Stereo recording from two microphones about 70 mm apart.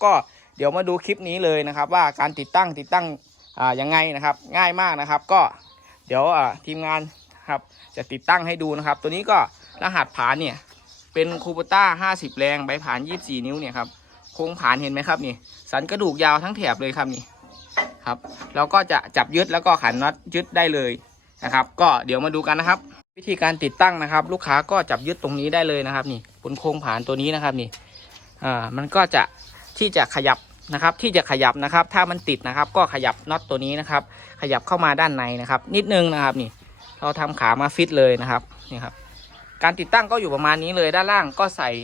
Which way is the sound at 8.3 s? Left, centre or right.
Right.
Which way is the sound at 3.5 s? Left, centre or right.
Right.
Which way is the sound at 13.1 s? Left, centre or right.
Right.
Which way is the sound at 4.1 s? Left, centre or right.
Right.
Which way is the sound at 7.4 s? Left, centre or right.
Right.